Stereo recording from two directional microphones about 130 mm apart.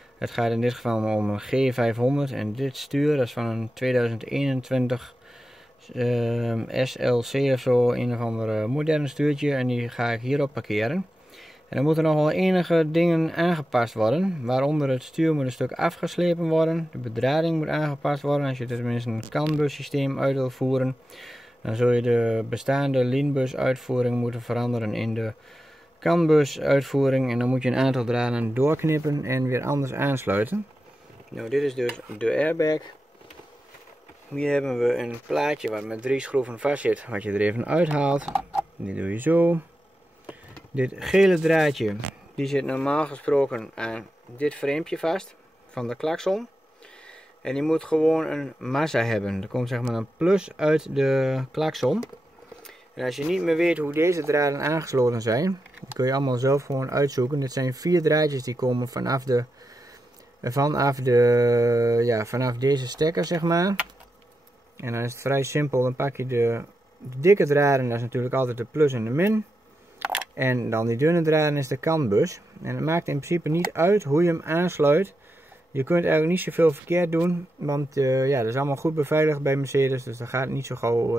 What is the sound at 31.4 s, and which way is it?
Speech, centre (ahead or behind).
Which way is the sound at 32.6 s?
30° left (ahead or behind).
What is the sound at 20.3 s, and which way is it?
Speech, centre (ahead or behind).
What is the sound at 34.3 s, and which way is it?
Speech, 5° left (ahead or behind).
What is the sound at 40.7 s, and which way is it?
Speech, 10° right (ahead or behind).